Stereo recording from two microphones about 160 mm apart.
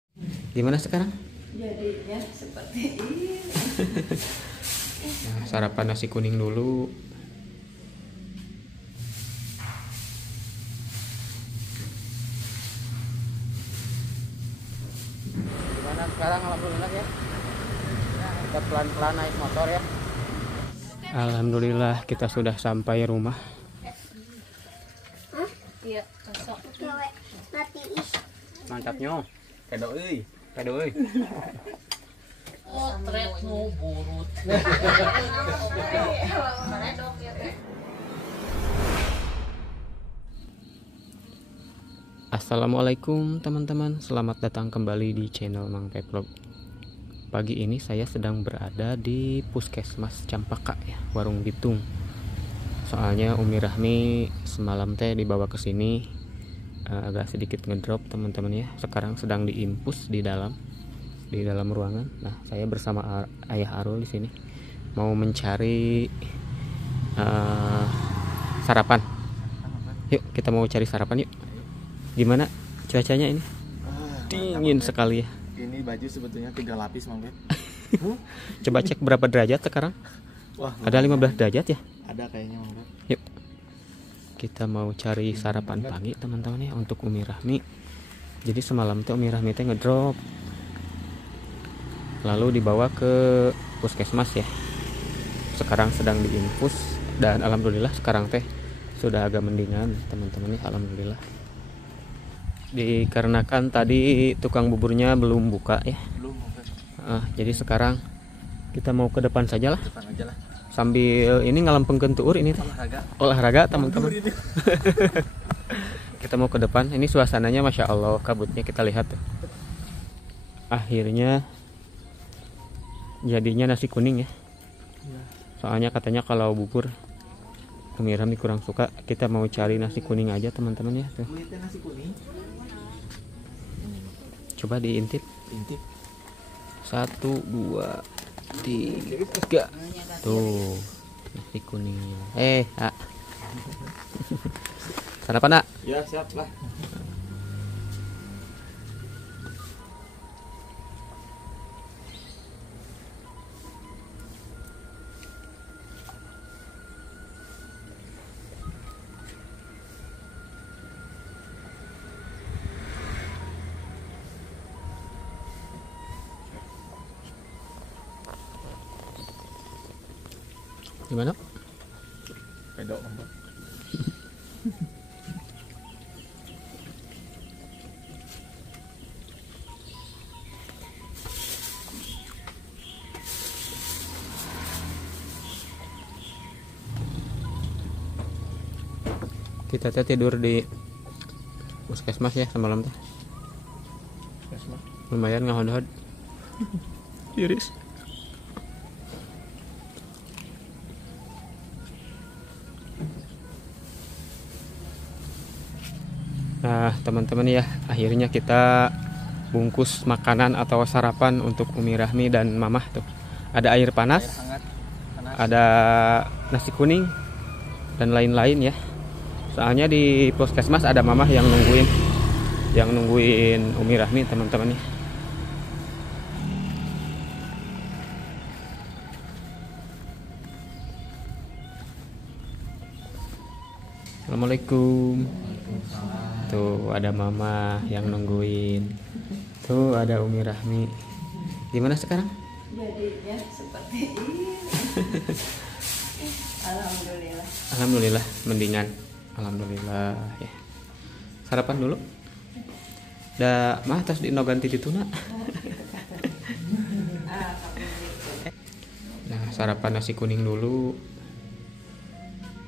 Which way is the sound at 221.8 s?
45° left (ahead or behind).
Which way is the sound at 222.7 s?
10° left (ahead or behind).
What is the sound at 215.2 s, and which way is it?
Speech, 5° left (ahead or behind).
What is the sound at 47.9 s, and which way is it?
Speech, 10° left (ahead or behind).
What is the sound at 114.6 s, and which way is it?
Speech, 10° left (ahead or behind).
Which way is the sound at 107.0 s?
10° left (ahead or behind).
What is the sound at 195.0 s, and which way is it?
Speech, 25° left (ahead or behind).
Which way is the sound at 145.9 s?
50° left (ahead or behind).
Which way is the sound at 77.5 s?
Centre (ahead or behind).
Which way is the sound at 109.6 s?
10° left (ahead or behind).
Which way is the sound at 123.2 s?
10° left (ahead or behind).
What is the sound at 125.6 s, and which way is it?
Speech, 10° left (ahead or behind).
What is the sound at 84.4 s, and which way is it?
Speech, 5° left (ahead or behind).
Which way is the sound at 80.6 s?
10° left (ahead or behind).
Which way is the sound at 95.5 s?
10° left (ahead or behind).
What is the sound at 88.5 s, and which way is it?
Speech, 15° left (ahead or behind).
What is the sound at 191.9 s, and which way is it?
Speech, 25° left (ahead or behind).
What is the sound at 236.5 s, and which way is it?
Speech, 5° left (ahead or behind).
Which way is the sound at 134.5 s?
10° left (ahead or behind).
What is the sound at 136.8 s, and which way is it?
Speech, 10° left (ahead or behind).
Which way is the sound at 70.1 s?
5° left (ahead or behind).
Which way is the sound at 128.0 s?
15° left (ahead or behind).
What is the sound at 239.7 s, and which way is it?
Speech, 10° right (ahead or behind).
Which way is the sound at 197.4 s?
10° left (ahead or behind).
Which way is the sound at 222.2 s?
25° left (ahead or behind).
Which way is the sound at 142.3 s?
20° left (ahead or behind).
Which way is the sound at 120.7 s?
10° left (ahead or behind).